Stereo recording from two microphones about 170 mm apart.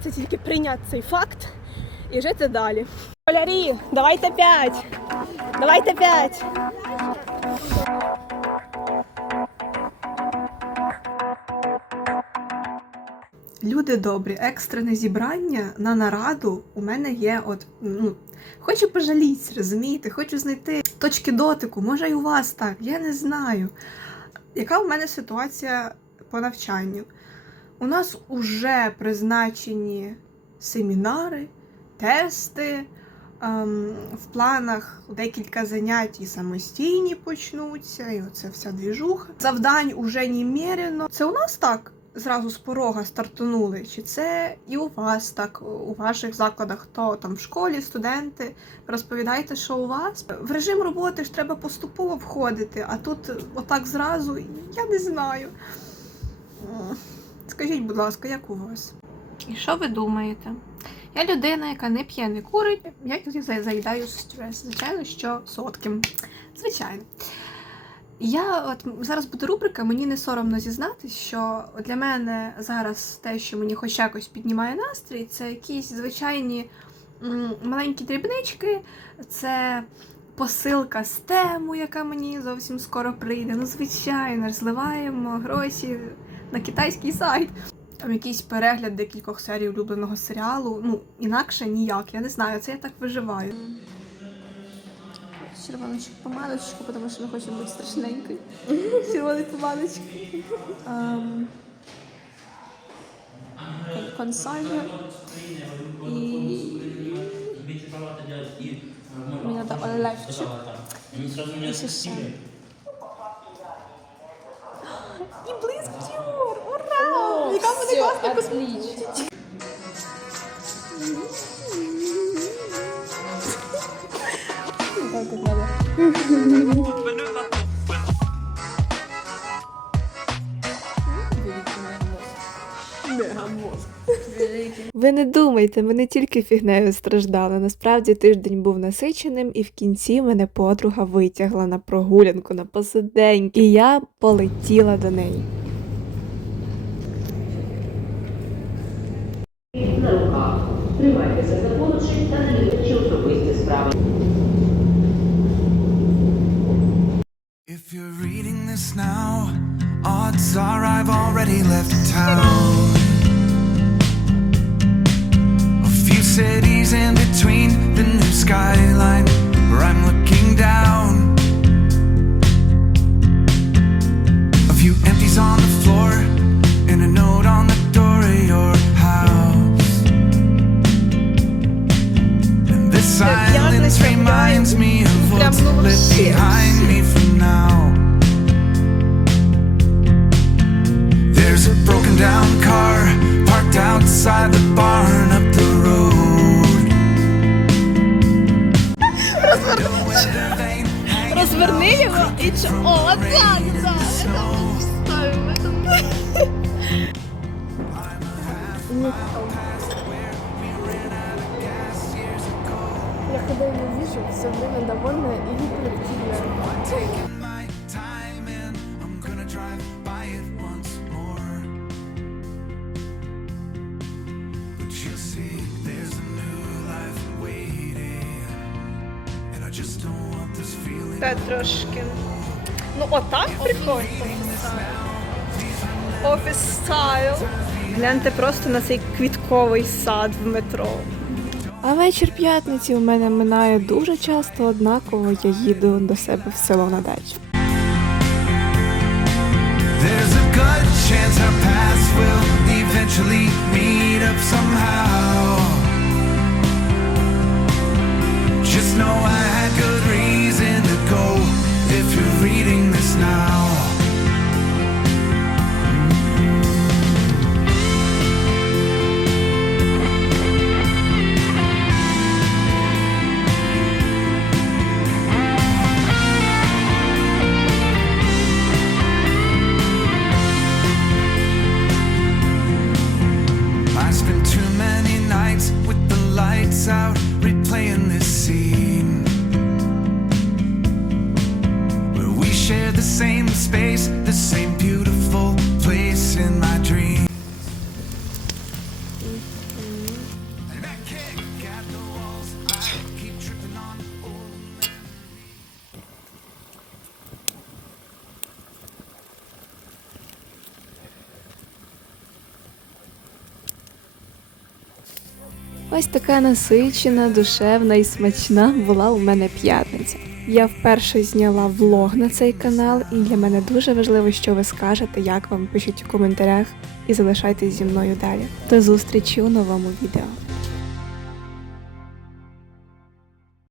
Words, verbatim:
Це тільки прийняти цей факт і жити далі. Школярі, давайте п'ять! Давайте п'ять! Люди добрі, екстрене зібрання на нараду у мене є от, ну, хочу пожаліть, розумієте, хочу знайти точки дотику, може і у вас так, я не знаю. Яка у мене ситуація по навчанню? У нас уже призначені семінари, тести, ем, в планах декілька занять і самостійні почнуться, і оце вся двіжуха. Завдань уже немерено. Це у нас так зразу з порога стартанули? Чи це і у вас так, у ваших закладах, хто там в школі, студенти? Розповідайте, що у вас. В режим роботи ж треба поступово входити, а тут отак зразу, я не знаю. Скажіть, будь ласка, як у вас? І що ви думаєте? Я людина, яка не п'є, не курить, я заїдаю стрес. Звичайно, що солодким. Звичайно. Я, от зараз буде рубрика, мені не соромно зізнатись, що для мене зараз те, що мені хоч якось піднімає настрій, це якісь звичайні м, маленькі дрібнички, це посилка з тему, яка мені зовсім скоро прийде. Ну, звичайно, зливаємо гроші на китайський сайт. Там якийсь перегляд декількох серій улюбленого серіалу, ну, інакше ніяк, я не знаю, це я так виживаю. Червоночок помадочку, тому що ми хочемо бути страшненькою. Червоний помадочку. Um, консольер. І... Мені треба олевчик. І ще ще. І близькюр! Ура! Яка буде класна косметичка! Ви не думайте, ми не тільки фігнею страждали. Насправді тиждень був насиченим, і в кінці мене подруга витягла на прогулянку, на посиденьки, і я полетіла до неї. На руках. Тримайтеся за поручень та не літачі особисті справи. If you're reading this now, odds are I've already left town. A few cities in between the new skyline where I'm looking down. A few empties on the floor and a note on the door of your house. silence reminds me of what's left behind me for now. There's a broken down car parked outside the barn up the road. Разверни его и чё? О, вот так, да, это Я когда ее вижу, все время довольная и гиперактивная. Та трошки. Ну отак прикольно. Офіс стайл. Гляньте просто на цей квітковий сад в метро. А вечір п'ятниці у мене минає дуже часто однаково, я їду до себе в село на дачу. Out replaying this scene where we share the same space, the same beautiful place in my dream. And I kick at the walls, I keep tripping on old Ось така насичена, душевна і смачна була у мене п'ятниця. Я вперше зняла влог на цей канал, і для мене дуже важливо, що ви скажете, як вам, пишіть у коментарях і залишайтесь зі мною далі. До зустрічі у новому відео.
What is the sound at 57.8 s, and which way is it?
Speech, 15° left (ahead or behind).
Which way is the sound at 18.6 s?
15° left (ahead or behind).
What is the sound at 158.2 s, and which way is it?
Music, centre (ahead or behind).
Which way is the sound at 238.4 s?
5° left (ahead or behind).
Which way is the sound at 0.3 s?
25° left (ahead or behind).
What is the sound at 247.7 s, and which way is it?
Music, centre (ahead or behind).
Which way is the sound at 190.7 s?
Centre (ahead or behind).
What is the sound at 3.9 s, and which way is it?
Speech, 40° left (ahead or behind).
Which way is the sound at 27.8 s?
15° left (ahead or behind).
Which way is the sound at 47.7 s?
15° left (ahead or behind).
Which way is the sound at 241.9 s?
45° right (ahead or behind).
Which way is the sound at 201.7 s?
Centre (ahead or behind).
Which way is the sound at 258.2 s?
Centre (ahead or behind).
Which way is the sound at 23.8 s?
15° left (ahead or behind).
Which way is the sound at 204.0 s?
Centre (ahead or behind).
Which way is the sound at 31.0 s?
15° left (ahead or behind).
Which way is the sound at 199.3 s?
20° left (ahead or behind).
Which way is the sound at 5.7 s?
25° left (ahead or behind).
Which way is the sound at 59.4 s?
Centre (ahead or behind).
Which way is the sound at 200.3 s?
Centre (ahead or behind).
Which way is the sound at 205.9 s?
40° left (ahead or behind).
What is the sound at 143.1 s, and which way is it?
Speech, 45° right (ahead or behind).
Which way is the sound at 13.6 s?
15° left (ahead or behind).